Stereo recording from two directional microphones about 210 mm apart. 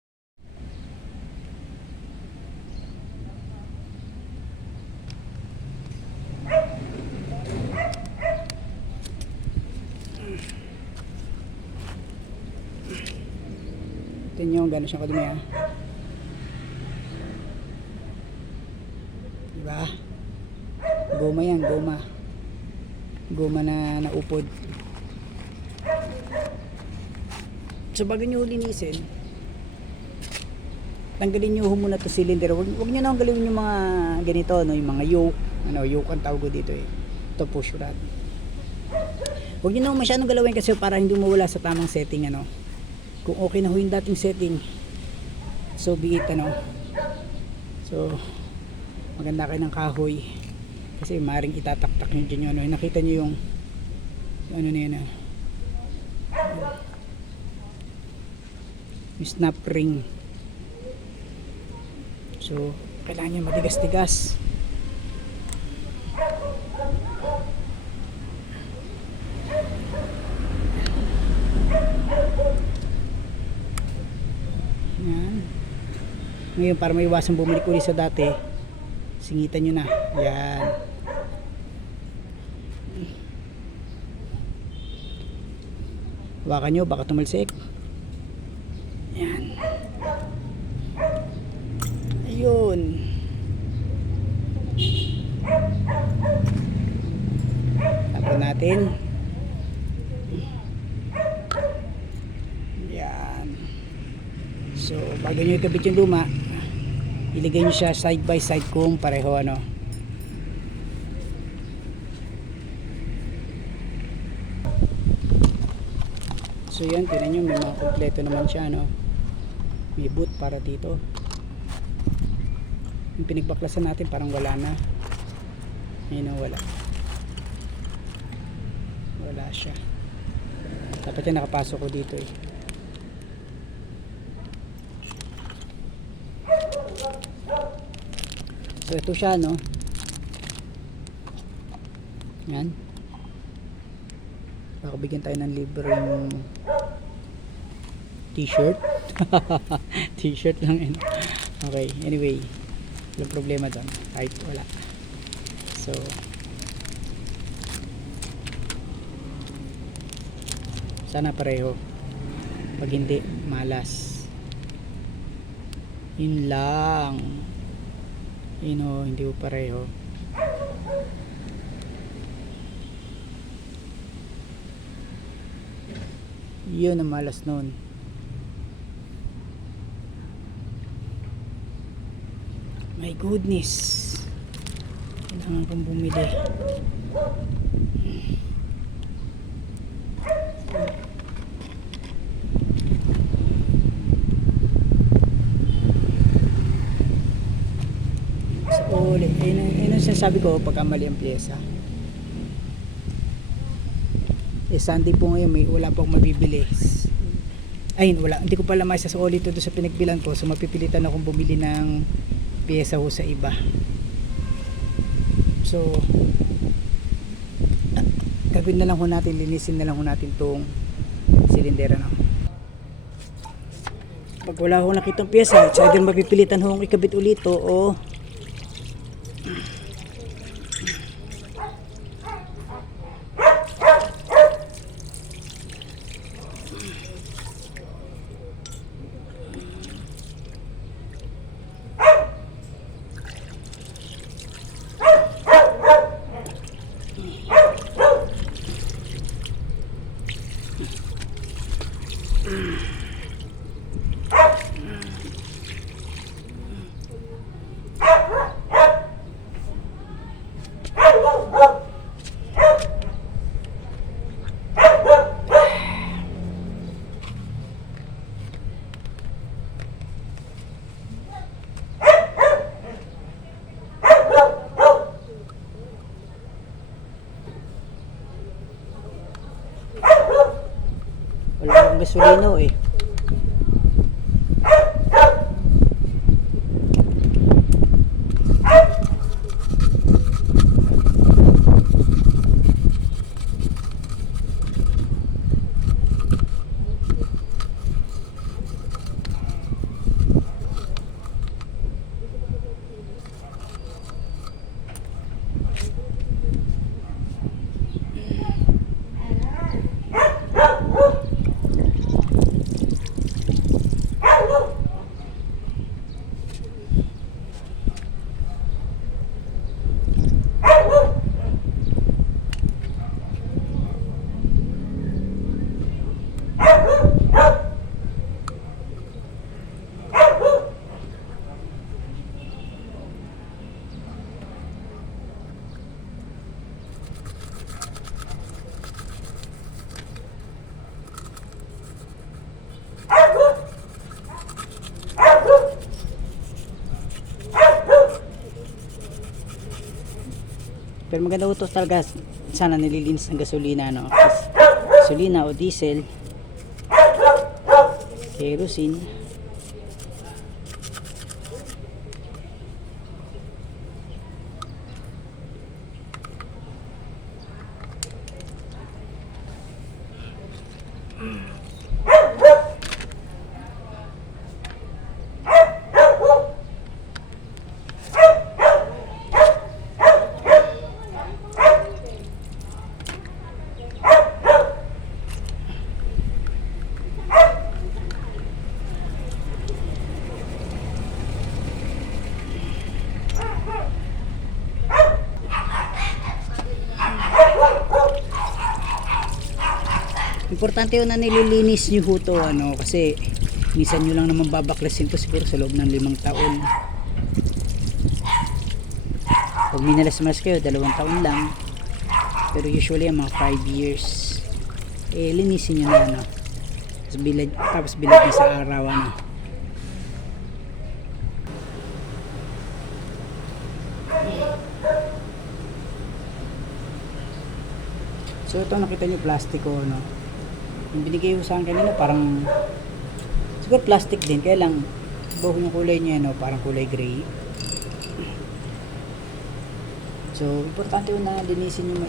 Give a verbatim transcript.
Tingnan nyo gano'n siya kadumi, ha. Diba? Goma yan, goma. Goma na naupod. So bago nyo linisin, tanggalin nyo muna ito cylinder. Huwag, huwag nyo na galawin yung mga ganito, no? Yung mga yoke. Ano, yoke ang tawag ko dito, eh. Ito push rod. Huwag nyo na masyadong galawin kasi para hindi mawala sa tamang setting, ano. Kung okay na ho yung dating setting, so be it, ano. So maganda kayo ng kahoy kasi maaaring itataktak nyo dyan yung ano. Nakita nyo yung, yung ano na yun, ah. Yung snap ring. So kailangan nyo matigas-tigas. Yan. Ngayon para maiwasan bumalik ulit sa dati, singitan nyo na. Yan. Hawakan nyo, baka tumalsik. Yan. Ayun. Tapos natin. Yan. So bago nyo ikabit yung luma, iligay nyo siya side by side kung pareho, ano. So yan, tingnan nyo, may mga kompleto naman siya, no. May boot para dito. Yung pinagbaklasan natin parang wala na. Ayun, no, wala. Wala siya. Dapat yan nakapasok ko dito, eh. So ito siya, no. Yan. Baka bigyan tayo ng libreng t-shirt. T-shirt lang yun. Okay, anyway, walang problema doon. Kahit wala. So sana pareho. Pag hindi, malas. Yun lang. Yun o, hindi ko pareho. Yun ang malas nun. My goodness, kailangan kong bumili. So ulit, ayun ang sinasabi ko pagka mali ang pyesa. Eh Sunday po ngayon, may wala po akong mabibili. Ayun, wala, hindi ko pala maisasulit ito sa pinagbilan ko, so mapipilitan akong bumili ng pyesa ho sa iba. So gagawin na lang ho natin, linisin na lang ho natin tong silindera, no. Pag wala akong nakitang pyesa, sa either mapipilitan akong ikabit ulit o wala akong gasolino eh. Pero maganda utos talaga, sana nililinis ng gasolina, no? Gasolina o diesel, kerosene. Importante yun na nililinis nyo ho to, ano, kasi minsan nyo lang naman babaklasin to siguro sa loob ng limang taon. Pag minalas-malas kayo, dalawang taon lang, pero usually mga five years eh linisin nyo na, ano, tapos bilad, tapos bilad nyo sa araw, ano. So ito nakita nyo plastiko, no? Yung binigay ko sa akin kanina parang siguro plastic din, kaya lang buhok yung kulay niya, no? Parang kulay gray. So importante yun na linisin yung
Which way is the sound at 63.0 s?
25° right (ahead or behind).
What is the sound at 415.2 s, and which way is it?
Speech, 45° left (ahead or behind).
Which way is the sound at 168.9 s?
30° right (ahead or behind).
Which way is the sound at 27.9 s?
40° right (ahead or behind).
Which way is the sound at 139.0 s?
20° right (ahead or behind).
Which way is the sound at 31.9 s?
10° right (ahead or behind).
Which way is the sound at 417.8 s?
35° left (ahead or behind).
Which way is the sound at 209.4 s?
35° right (ahead or behind).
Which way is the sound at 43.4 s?
30° right (ahead or behind).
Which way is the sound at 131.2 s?
30° right (ahead or behind).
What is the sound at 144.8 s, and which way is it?
Speech, 15° right (ahead or behind).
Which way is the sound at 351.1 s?
30° left (ahead or behind).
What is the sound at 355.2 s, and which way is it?
Speech, 30° left (ahead or behind).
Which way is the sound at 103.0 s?
25° right (ahead or behind).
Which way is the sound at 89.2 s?
30° right (ahead or behind).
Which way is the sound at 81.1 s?
40° right (ahead or behind).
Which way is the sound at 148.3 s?
25° right (ahead or behind).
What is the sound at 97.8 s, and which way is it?
Dog, 35° right (ahead or behind).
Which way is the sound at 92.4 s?
35° right (ahead or behind).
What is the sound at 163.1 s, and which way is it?
Speech, 30° right (ahead or behind).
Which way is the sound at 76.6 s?
35° right (ahead or behind).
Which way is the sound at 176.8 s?
20° right (ahead or behind).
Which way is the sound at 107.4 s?
25° right (ahead or behind).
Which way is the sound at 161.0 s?
30° right (ahead or behind).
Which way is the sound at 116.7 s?
30° right (ahead or behind).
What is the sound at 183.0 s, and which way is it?
Speech, 30° right (ahead or behind).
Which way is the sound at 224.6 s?
35° left (ahead or behind).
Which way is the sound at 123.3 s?
30° right (ahead or behind).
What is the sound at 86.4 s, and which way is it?
Speech, 30° right (ahead or behind).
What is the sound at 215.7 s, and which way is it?
Speech, 35° right (ahead or behind).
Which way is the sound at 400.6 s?
45° left (ahead or behind).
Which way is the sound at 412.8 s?
45° left (ahead or behind).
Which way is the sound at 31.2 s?
25° right (ahead or behind).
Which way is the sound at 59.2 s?
30° right (ahead or behind).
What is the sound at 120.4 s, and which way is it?
Speech, 30° right (ahead or behind).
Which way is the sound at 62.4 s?
30° right (ahead or behind).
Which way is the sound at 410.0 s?
40° left (ahead or behind).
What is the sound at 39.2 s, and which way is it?
Speech, 30° right (ahead or behind).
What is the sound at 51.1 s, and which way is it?
Speech, 30° right (ahead or behind).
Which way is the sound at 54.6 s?
25° right (ahead or behind).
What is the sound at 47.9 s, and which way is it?
Speech, 25° right (ahead or behind).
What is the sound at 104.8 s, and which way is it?
Speech, 30° right (ahead or behind).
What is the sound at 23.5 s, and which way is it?
Speech, 25° right (ahead or behind).